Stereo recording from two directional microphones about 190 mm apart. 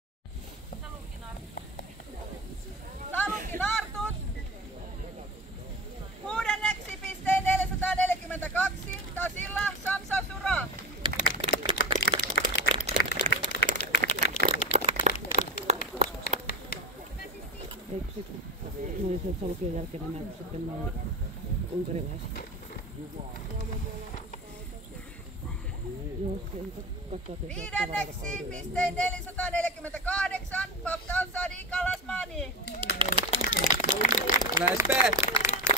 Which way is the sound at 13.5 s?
60° left (ahead or behind).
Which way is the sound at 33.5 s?
45° left (ahead or behind).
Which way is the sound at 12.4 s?
80° left.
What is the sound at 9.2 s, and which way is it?
Vehicle, 5° left (ahead or behind).